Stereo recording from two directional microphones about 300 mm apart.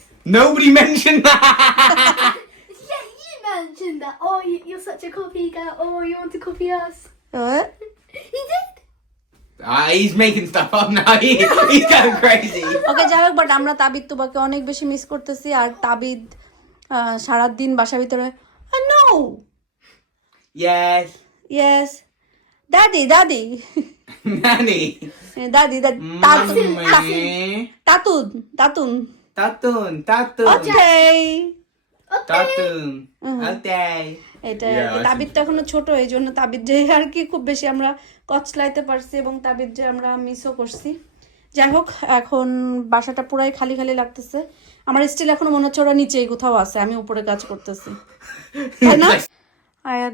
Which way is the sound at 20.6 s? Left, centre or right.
Centre.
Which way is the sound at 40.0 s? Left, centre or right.
Right.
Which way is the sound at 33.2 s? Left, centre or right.
Centre.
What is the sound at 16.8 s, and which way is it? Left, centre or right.
Speech, centre.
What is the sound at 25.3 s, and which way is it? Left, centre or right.
A woman's voice, centre.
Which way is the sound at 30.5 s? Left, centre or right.
Centre.